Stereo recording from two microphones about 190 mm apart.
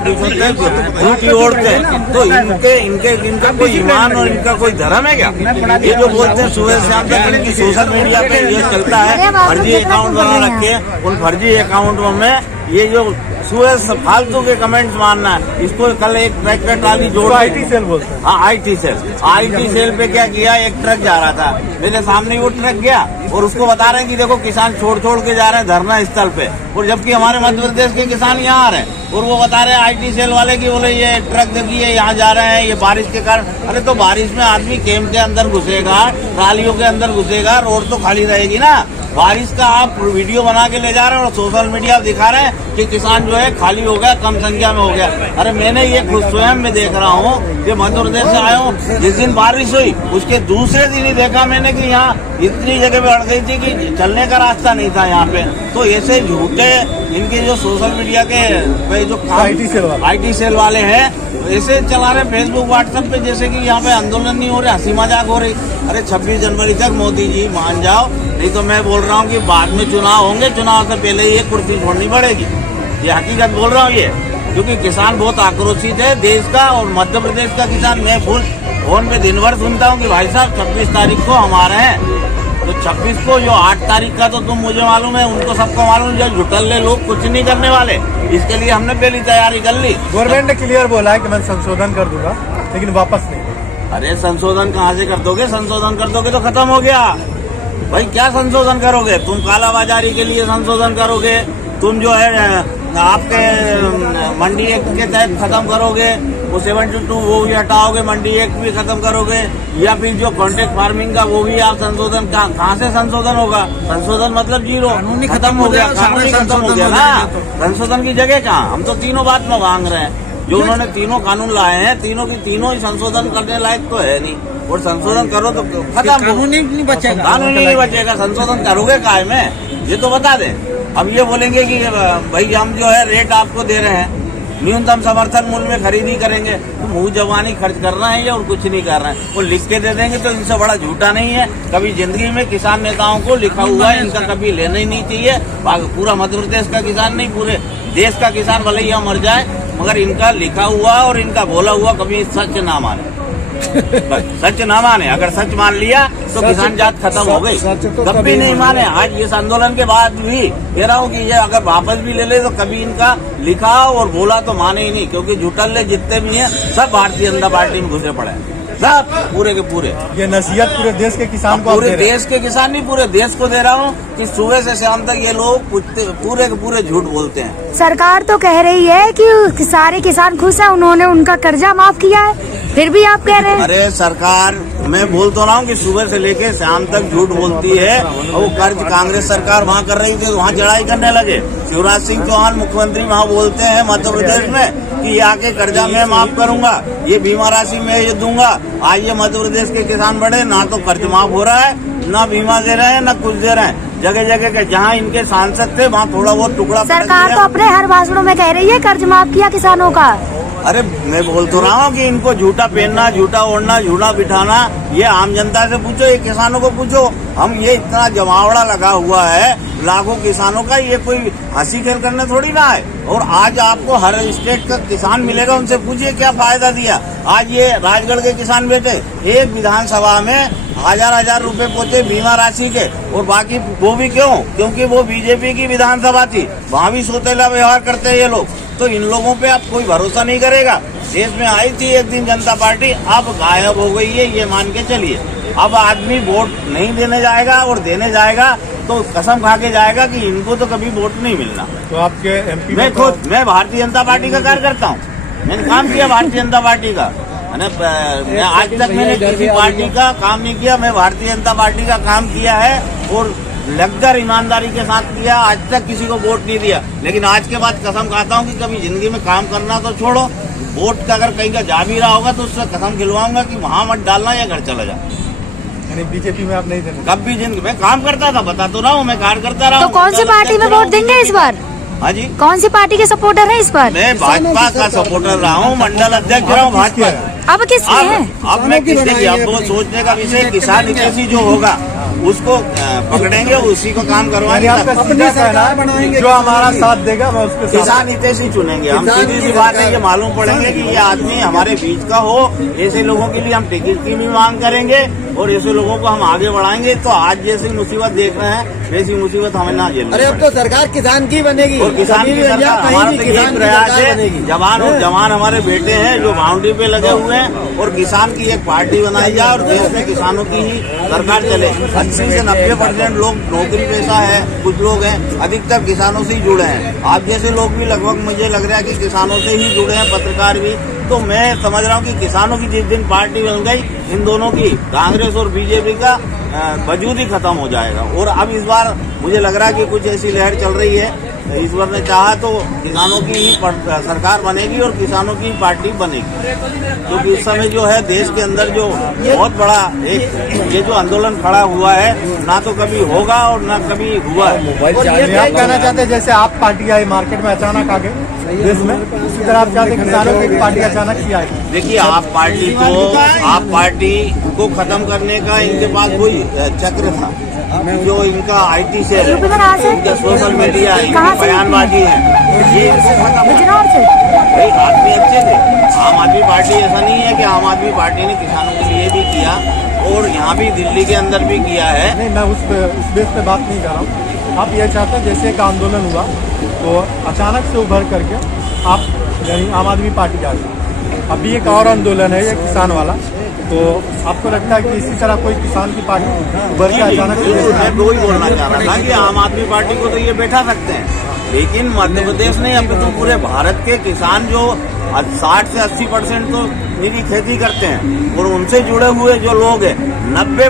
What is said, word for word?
झूठी ओढ़ते हैं तो इनके इनके इनका कोई ईमान और इनका कोई धर्म है क्या? ये जो बोलते हैं सुबह शाम तक इनकी सोशल मीडिया पे ये चलता है, फर्जी अकाउंट बना रखे हैं। उन फर्जी अकाउंटों में ये जो सुबह फालतू के कमेंट्स मारना है, इसको कल एक ट्रैक्टर ट्राली जोड़ आई टी सेल बोलते हैं। हाँ, I T cell I T cell पे क्या किया, एक ट्रक जा रहा था, मेरे सामने वो ट्रक गया और उसको बता रहे हैं कि देखो किसान छोड़ छोड़ के जा रहे हैं धरना स्थल पे, और जबकि हमारे मध्य प्रदेश के किसान यहाँ आ रहे हैं और वो बता रहे हैं आई टी सेल वाले की बोले ये ट्रक देखिए यहाँ जा रहे हैं, ये बारिश के कारण। अरे तो बारिश में आदमी कैंप के अंदर घुसेगा, ट्रालियों के अंदर घुसेगा, रोड तो खाली रहेगी ना। बारिश का आप वीडियो बना के ले जा रहे हैं और सोशल मीडिया दिखा रहे हैं कि किसान जो है खाली हो गया, कम संख्या में हो गया। अरे मैंने ये खुद स्वयं में देख रहा हूँ कि मध्य प्रदेश से आया हूँ, जिस दिन बारिश हुई उसके दूसरे दिन ही देखा मैंने कि यहाँ इतनी जगह पे अड़ गई थी कि चलने का रास्ता नहीं था यहाँ पे। तो ऐसे झूठे इनके जो सोशल मीडिया के जो I T cell I T cell वाले हैं ऐसे चला रहे फेसबुक व्हाट्सएप पे जैसे कि यहाँ पे आंदोलन नहीं हो रहे, हंसी मजाक हो रही। अरे छब्बीस जनवरी तक मोदी जी मान जाओ, नहीं तो मैं बोल रहा हूँ कि बाद में चुनाव होंगे, चुनाव से पहले ही एक कुर्सी छोड़नी पड़ेगी। ये हकीकत बोल रहा हूँ ये, क्योंकि किसान बहुत आक्रोशित है देश का और मध्य प्रदेश का किसान। मैं फुल फोन पे दिन भर सुनता हूँ कि भाई साहब छब्बीस तारीख को हम आ रहे हैं, तो छब्बीस को जो आठ तारीख का तो तुम मुझे मालूम है, उनको सबको मालूम है, झुटल्ले लोग कुछ नहीं करने वाले। इसके लिए हमने पहली तैयारी कर ली। गवर्नमेंट ने क्लियर बोला है कि मैं संशोधन कर दूंगा, लेकिन वापस नहीं। अरे संशोधन कहाँ से कर दोगे? संशोधन कर दोगे तो खत्म हो गया भाई। क्या संशोधन करोगे तुम? कालाबाजारी के लिए संशोधन करोगे तुम, जो है आपके मंडी एक्ट के तहत खत्म करोगे, वो सेवेंटी टू वो भी हटाओगे, मंडी एक्ट भी खत्म करोगे, या फिर जो कॉन्ट्रैक्ट फार्मिंग का वो भी आप संशोधन कहाँ से संशोधन होगा? संशोधन मतलब जीरो, खत्म हो गया, कानूनी खत्म हो गया ना। संशोधन की जगह कहाँ? हम तो तीनों बात में मांग रहे हैं, जो उन्होंने तीनों कानून लाए हैं, तीनों की तीनों ही संशोधन करने लायक तो है नहीं, और संशोधन करो तो खत्म, कानूनी नहीं बचेगा, कानूनी नहीं बचेगा। संशोधन करोगे काय में, ये तो बता दें। अब ये बोलेंगे कि भाई हम जो है रेट आपको दे रहे हैं, न्यूनतम समर्थन मूल्य में खरीदी करेंगे, तो मुंह जवानी खर्च करना है या और कुछ नहीं कर रहे हैं। वो लिख के दे देंगे तो इनसे बड़ा झूठा नहीं है। कभी जिंदगी में किसान नेताओं को लिखा हुआ है इनका कभी लेना ही नहीं चाहिए। पूरा मध्य प्रदेश का किसान नहीं, पूरे देश का किसान भले ही मर जाए, मगर इनका लिखा हुआ और इनका बोला हुआ कभी सच ना माने। सच ना माने, अगर सच मान लिया तो किसान जात खत्म हो गई। तो कभी नहीं माने। आज इस आंदोलन के बाद भी कह रहा हूँ कि ये अगर वापस भी ले ले तो कभी इनका लिखा और बोला तो माने ही नहीं, क्योंकि झूठल्ले जितने भी हैं सब भारतीय जनता पार्टी में घुसे पड़े हैं, सब पूरे के पूरे। ये नसीहत पूरे देश के किसान को, पूरे देश के किसान नहीं पूरे देश को दे रहा हूँ कि सुबह से शाम तक ये लोग पूरे के पूरे झूठ बोलते हैं। सरकार तो कह रही है कि सारे किसान खुश हैं, उन्होंने उनका कर्जा माफ किया है, फिर भी आप कह रहे हैं? अरे सरकार, मैं बोल तो रहा हूँ कि सुबह से लेके शाम तक झूठ बोलती है। और वो कर्ज कांग्रेस सरकार वहाँ कर रही थी, वहाँ चढ़ाई करने लगे। शिवराज सिंह चौहान मुख्यमंत्री वहाँ बोलते हैं मध्य प्रदेश में कि आके कर्जा मैं माफ करूंगा, ये बीमा राशि मैं ये दूंगा। आज ये मध्य प्रदेश के किसान बड़े ना तो कर्ज माफ हो रहा है, ना बीमा दे रहे हैं, ना कुछ दे रहे हैं। जगह जगह के जहाँ इनके सांसद थे वहाँ थोड़ा बहुत टुकड़ा। सरकार तो अपने हर भाषणों में कह रही है कर्ज माफ किया किसानों का। अरे मैं बोल तो रहा हूँ कि इनको झूठा पहनना, झूठा ओढ़ना, झूठा बिठाना, ये आम जनता से पूछो, ये किसानों को पूछो। हम ये इतना जमावड़ा लगा हुआ है लाखों किसानों का, ये कोई हंसी खेल करने थोड़ी ना है। और आज आपको हर स्टेट का किसान मिलेगा, उनसे पूछिए क्या फायदा दिया। आज ये राजगढ़ के किसान बैठे एक विधानसभा में हजार हजार रुपए पोते बीमा राशि के, और बाकी वो भी क्यों, क्योंकि वो बीजेपी की विधानसभा थी, वहाँ भी सौतेला व्यवहार करते हैं ये लोग। तो इन लोगों पे आप कोई भरोसा नहीं करेगा। देश में आई थी एक दिन जनता पार्टी, अब गायब हो गई है, ये मान के चलिए। अब आदमी वोट नहीं देने जाएगा, और देने जाएगा तो कसम खा के जाएगा कि इनको तो कभी वोट नहीं मिलना। तो आपके एमपी मैं खुद तो... मैं भारतीय जनता पार्टी का कार्यकर्ता हूँ, मैंने काम किया भारतीय जनता पार्टी का। मैं आज तक मैंने किसी पार्टी का काम नहीं किया, मैं भारतीय जनता पार्टी का काम किया है और लगकर ईमानदारी के साथ किया। आज तक किसी को वोट नहीं दिया, लेकिन आज के बाद कसम खाता हूँ कि कभी जिंदगी में काम करना तो छोड़ो, वोट का अगर कहीं का जा भी रहा होगा तो उससे कसम खिलवाऊंगा कि वहाँ मत डालना या घर चला जा। यानी बीजेपी में आप नहीं देंगे? कभी जिंदगी में काम करता था, बता तो रहा हूँ, मैं कार्य करता रहा। तो कौन सी पार्टी में वोट देंगे इस बार? हाँ जी, कौन सी पार्टी के सपोर्टर है इस बार? मैं भाजपा का सपोर्टर रहा हूँ, मंडल अध्यक्ष रहा हूँ भाजपा। अब किस है? अब मैं किस अब वो सोचने का विषय, किसान हितैषी जो होगा उसको पकड़ेंगे, उसी को काम करवाएंगे। जो हमारा साथ देगा मैं उसको किसान हितैषी चुनेंगे। हम सीधी सी बात है, ये मालूम पड़ेंगे कि ये आदमी हमारे बीच का हो। ऐसे लोगों के लिए हम टिकट की भी मांग करेंगे और ऐसे लोगों को हम आगे बढ़ाएंगे। तो आज जैसी मुसीबत देख रहे हैं वैसी मुसीबत हमें ना झेलनी। अरे अब तो सरकार किसान की बनेगी, और किसान की सरकार हमारा तो यही प्रयास है। जवान और जवान हमारे बेटे हैं जो बाउंड्री पे लगे हुए हैं, और किसान की एक पार्टी बनाई जाए और देश में किसानों की ही सरकार चले। अस्सी से नब्बे परसेंट लोग नौकरी पेशा है, कुछ लोग हैं अधिकतर किसानों से ही जुड़े हैं। आप जैसे लोग भी लगभग मुझे लग रहा है कि किसानों से ही जुड़े हैं, पत्रकार भी। तो मैं समझ रहा हूँ कि किसानों की जिस दिन पार्टी बन गई, इन दोनों की कांग्रेस और बीजेपी का वजूद ही खत्म हो जाएगा। और अब इस बार मुझे लग रहा है कि कुछ ऐसी लहर चल रही है, ईश्वर ने चाहा तो किसानों की ही सरकार बनेगी और किसानों की पार्टी बनेगी। क्योंकि तो इस समय जो है देश के अंदर जो बहुत बड़ा एक ये जो आंदोलन खड़ा हुआ है, ना तो कभी होगा और ना कभी हुआ है। और ये क्या कहना चाहते हैं, जैसे आप पार्टी आई मार्केट में अचानक आ गए देश में, उसी तरह आप चाहते हैं किसानों की पार्टी अचानक ही आए? देखिए, आप पार्टी को आप पार्टी को खत्म करने का इनके पास कोई चक्र था, जो इनका आईटी से इनका सोशल मीडिया बयानबाजी है, ये इनसे खत्म। भाई आदमी अच्छे थे, आम आदमी पार्टी ऐसा नहीं है कि आम आदमी पार्टी ने किसानों के लिए भी किया और यहाँ भी दिल्ली के अंदर भी किया है। नहीं, मैं उस उस बेस पे बात नहीं कर रहा हूँ। आप ये चाहते हैं जैसे एक आंदोलन हुआ तो अचानक से उभर करके आप यानी आम आदमी पार्टी आ गई। अभी एक और आंदोलन है ये किसान वाला, तो आपको लगता है कि इसी तरह कोई किसान की पार्टी उभर के अचानक? मैं वही बोलना चाह रहा था कि आम आदमी पार्टी को तो ये बैठा सकते हैं, लेकिन मध्य प्रदेश नहीं, अब तो पूरे भारत के किसान जो साठ से अस्सी परसेंट तो मेरी खेती करते हैं और उनसे जुड़े हुए जो लोग हैं, नब्बे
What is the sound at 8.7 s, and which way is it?
A man's voice, 15° right (ahead or behind).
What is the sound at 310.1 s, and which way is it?
Speech, 60° left (ahead or behind).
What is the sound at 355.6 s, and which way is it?
Speech, centre (ahead or behind).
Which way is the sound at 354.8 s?
50° left (ahead or behind).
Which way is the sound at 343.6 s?
10° right (ahead or behind).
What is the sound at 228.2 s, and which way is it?
A man's voice, 15° right (ahead or behind).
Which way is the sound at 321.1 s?
15° right (ahead or behind).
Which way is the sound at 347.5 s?
10° right (ahead or behind).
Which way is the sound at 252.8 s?
10° right (ahead or behind).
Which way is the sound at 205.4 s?
10° right (ahead or behind).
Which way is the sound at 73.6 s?
25° right (ahead or behind).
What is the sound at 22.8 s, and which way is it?
A man's voice, 15° right (ahead or behind).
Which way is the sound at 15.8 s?
10° right (ahead or behind).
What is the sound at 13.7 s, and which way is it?
A man's voice, 10° right (ahead or behind).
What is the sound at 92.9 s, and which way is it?
Speech, 5° left (ahead or behind).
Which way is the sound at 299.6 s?
10° right (ahead or behind).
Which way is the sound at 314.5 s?
10° right (ahead or behind).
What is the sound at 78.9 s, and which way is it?
Speech, 25° right (ahead or behind).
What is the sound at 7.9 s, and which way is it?
Speech, 30° right (ahead or behind).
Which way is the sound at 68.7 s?
30° right (ahead or behind).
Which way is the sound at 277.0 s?
10° right (ahead or behind).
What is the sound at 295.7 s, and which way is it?
A man's voice, 60° left (ahead or behind).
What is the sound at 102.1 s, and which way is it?
Speech, 30° right (ahead or behind).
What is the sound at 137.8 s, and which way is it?
Speech, 10° right (ahead or behind).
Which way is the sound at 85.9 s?
10° right (ahead or behind).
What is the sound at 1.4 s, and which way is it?
A man's voice, 15° right (ahead or behind).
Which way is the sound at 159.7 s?
15° right (ahead or behind).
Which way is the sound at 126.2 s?
60° right (ahead or behind).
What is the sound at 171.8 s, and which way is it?
A man's voice, 15° right (ahead or behind).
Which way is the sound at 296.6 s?
10° left (ahead or behind).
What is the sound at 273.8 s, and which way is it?
A man's voice, 10° right (ahead or behind).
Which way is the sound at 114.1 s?
10° right (ahead or behind).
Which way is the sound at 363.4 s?
5° right (ahead or behind).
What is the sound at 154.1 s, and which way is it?
Speech, 10° right (ahead or behind).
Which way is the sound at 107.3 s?
15° right (ahead or behind).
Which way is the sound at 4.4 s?
15° right (ahead or behind).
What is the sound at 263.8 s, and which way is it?
A man's voice, 10° right (ahead or behind).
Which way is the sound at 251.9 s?
Centre (ahead or behind).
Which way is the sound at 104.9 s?
20° right (ahead or behind).